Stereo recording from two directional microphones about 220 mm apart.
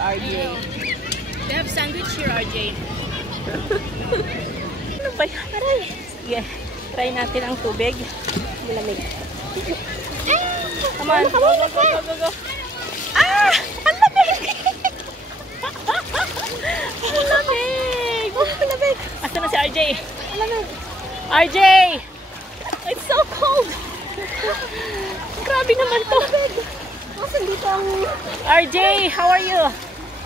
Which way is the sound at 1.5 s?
50° right (ahead or behind).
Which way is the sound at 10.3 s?
35° right (ahead or behind).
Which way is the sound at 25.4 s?
Centre (ahead or behind).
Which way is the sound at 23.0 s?
15° right (ahead or behind).